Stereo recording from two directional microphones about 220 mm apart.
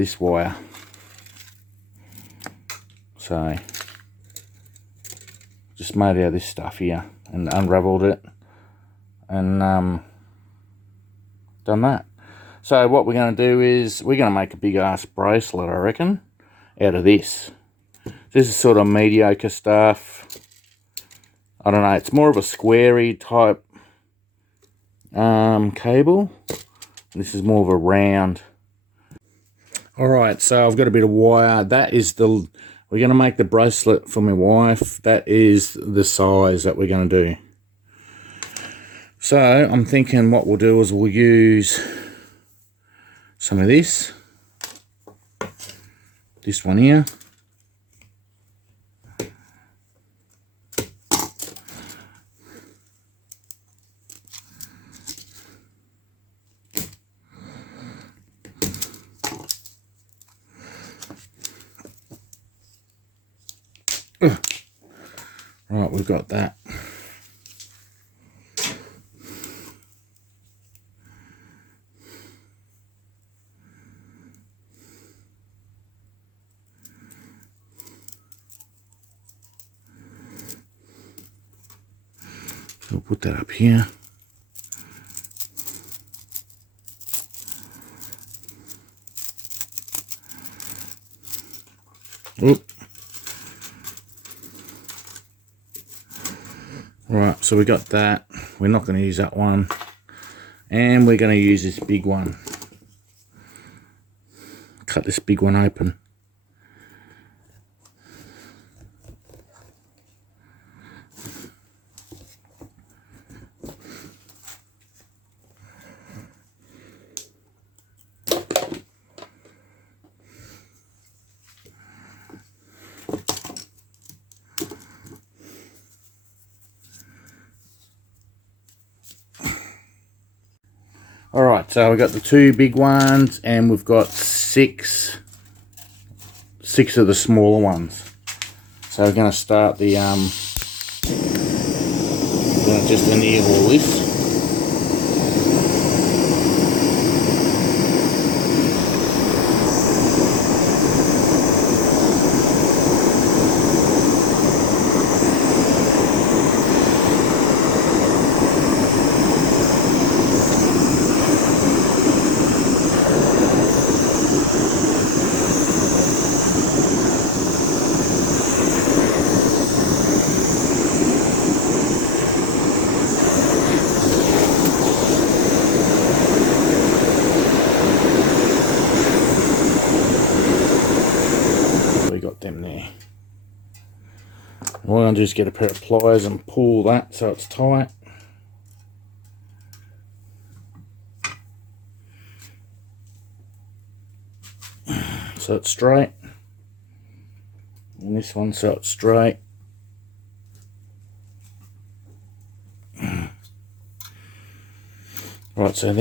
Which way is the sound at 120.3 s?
50° right (ahead or behind).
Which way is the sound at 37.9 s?
30° right (ahead or behind).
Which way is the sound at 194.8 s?
35° left (ahead or behind).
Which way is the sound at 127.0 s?
5° right (ahead or behind).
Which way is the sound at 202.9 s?
40° left (ahead or behind).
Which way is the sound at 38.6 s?
35° right (ahead or behind).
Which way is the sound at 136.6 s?
5° left (ahead or behind).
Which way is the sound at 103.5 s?
45° right (ahead or behind).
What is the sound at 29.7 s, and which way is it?
Speech, 45° right (ahead or behind).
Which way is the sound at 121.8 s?
15° right (ahead or behind).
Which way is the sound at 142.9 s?
35° left (ahead or behind).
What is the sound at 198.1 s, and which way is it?
Speech, 45° left (ahead or behind).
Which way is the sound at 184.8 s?
25° left (ahead or behind).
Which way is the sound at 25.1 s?
5° left (ahead or behind).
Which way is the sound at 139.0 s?
25° left (ahead or behind).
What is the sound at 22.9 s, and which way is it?
Speech, 5° left (ahead or behind).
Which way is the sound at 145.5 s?
40° left (ahead or behind).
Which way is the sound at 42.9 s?
50° right (ahead or behind).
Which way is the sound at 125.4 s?
30° right (ahead or behind).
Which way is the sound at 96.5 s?
45° right (ahead or behind).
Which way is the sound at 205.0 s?
30° left (ahead or behind).